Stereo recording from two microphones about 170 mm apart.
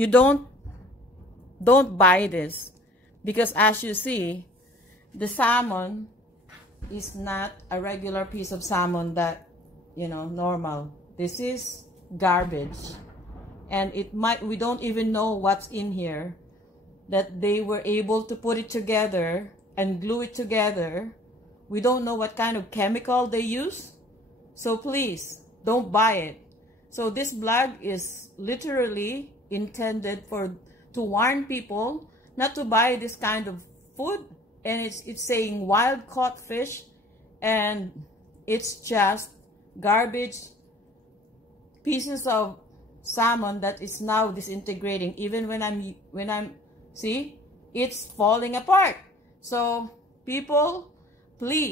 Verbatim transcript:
You don't, don't buy this because as you see, the salmon is not a regular piece of salmon that, you know, normal. This is garbage. And it might, we don't even know what's in here, that they were able to put it together and glue it together. We don't know what kind of chemical they use. So please, don't buy it. So this blog is literally intended for, to warn people not to buy this kind of food. And it's, it's saying wild caught fish, and it's just garbage pieces of salmon that is now disintegrating. Even when I'm, when I'm, see, it's falling apart. So people, please.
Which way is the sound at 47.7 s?
10° left (ahead or behind).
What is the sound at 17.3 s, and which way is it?
Speech, 15° left (ahead or behind).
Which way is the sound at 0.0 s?
10° left (ahead or behind).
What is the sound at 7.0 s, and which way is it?
A man's voice, 15° left (ahead or behind).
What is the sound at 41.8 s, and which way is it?
A woman's voice, 15° left (ahead or behind).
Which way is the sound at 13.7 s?
10° left (ahead or behind).